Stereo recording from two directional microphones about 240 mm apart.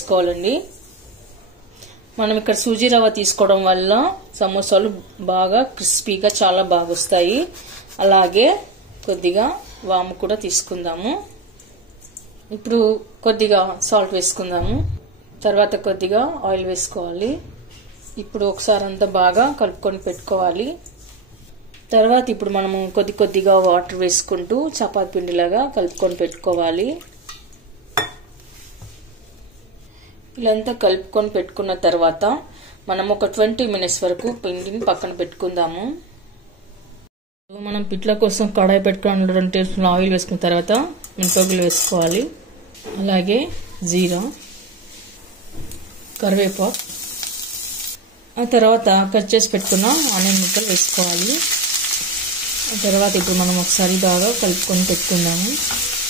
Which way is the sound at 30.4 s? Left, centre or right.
Right.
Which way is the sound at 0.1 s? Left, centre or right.
Right.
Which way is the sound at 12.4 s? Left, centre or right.
Right.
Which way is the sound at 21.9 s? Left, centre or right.
Right.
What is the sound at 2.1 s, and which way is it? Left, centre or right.
Speech, right.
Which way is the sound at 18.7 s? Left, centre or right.
Right.